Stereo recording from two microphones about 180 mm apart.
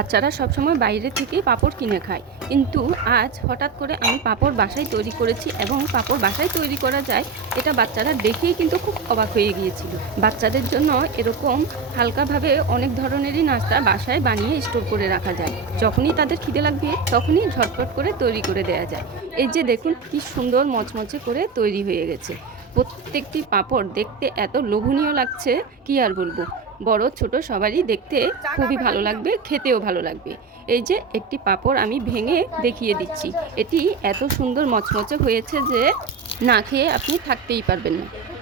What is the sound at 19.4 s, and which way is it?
A woman's voice, 55° right (ahead or behind).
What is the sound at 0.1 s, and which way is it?
Speech, 65° right (ahead or behind).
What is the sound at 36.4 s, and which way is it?
A woman's voice, 65° right (ahead or behind).